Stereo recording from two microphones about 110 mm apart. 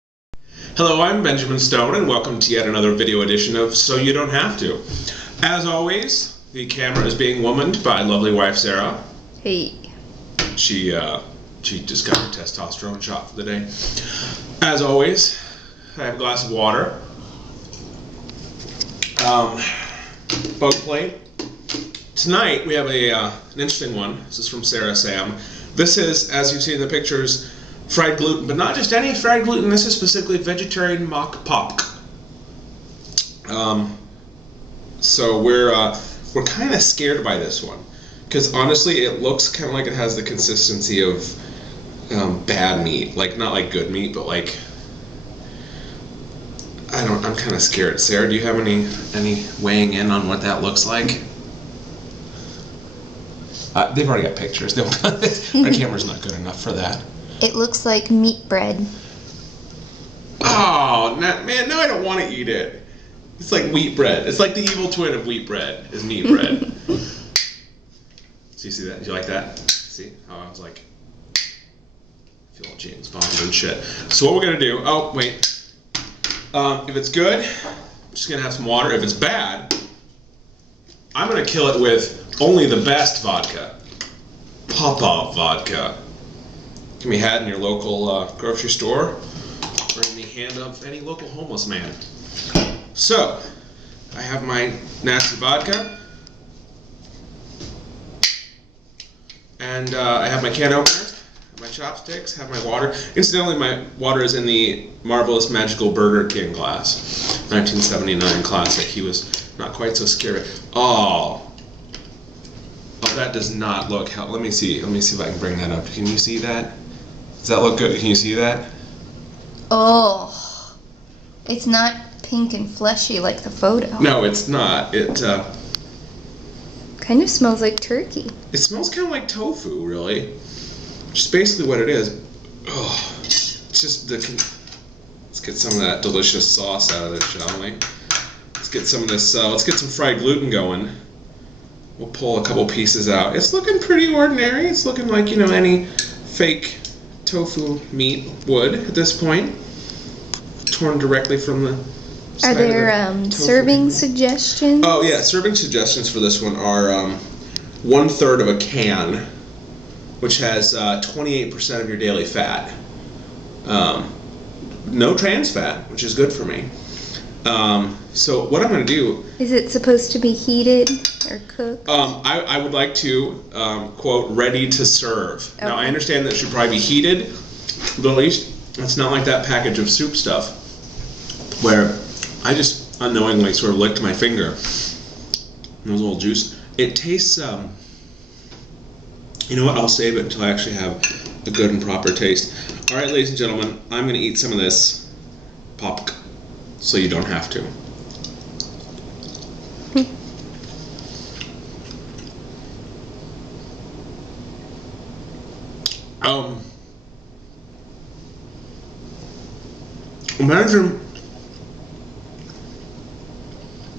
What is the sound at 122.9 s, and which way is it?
Speech, 25° left (ahead or behind).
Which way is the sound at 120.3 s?
25° left (ahead or behind).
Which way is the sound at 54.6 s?
Centre (ahead or behind).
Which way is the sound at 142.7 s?
5° left (ahead or behind).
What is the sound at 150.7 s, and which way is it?
Speech, centre (ahead or behind).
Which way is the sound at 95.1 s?
5° left (ahead or behind).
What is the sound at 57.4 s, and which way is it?
A woman's voice, 40° left (ahead or behind).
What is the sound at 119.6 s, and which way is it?
Speech, 35° left (ahead or behind).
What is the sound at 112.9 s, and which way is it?
Speech, centre (ahead or behind).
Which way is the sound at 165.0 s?
5° left (ahead or behind).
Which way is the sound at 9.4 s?
20° left (ahead or behind).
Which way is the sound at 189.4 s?
5° left (ahead or behind).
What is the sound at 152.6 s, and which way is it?
Speech, 15° left (ahead or behind).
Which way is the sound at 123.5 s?
15° left (ahead or behind).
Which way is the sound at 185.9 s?
5° left (ahead or behind).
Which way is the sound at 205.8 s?
5° left (ahead or behind).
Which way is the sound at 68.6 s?
5° left (ahead or behind).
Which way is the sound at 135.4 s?
10° left (ahead or behind).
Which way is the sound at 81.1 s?
5° left (ahead or behind).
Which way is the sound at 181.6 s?
5° left (ahead or behind).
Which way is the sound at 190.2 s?
5° left (ahead or behind).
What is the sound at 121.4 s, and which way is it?
A woman's voice, 35° left (ahead or behind).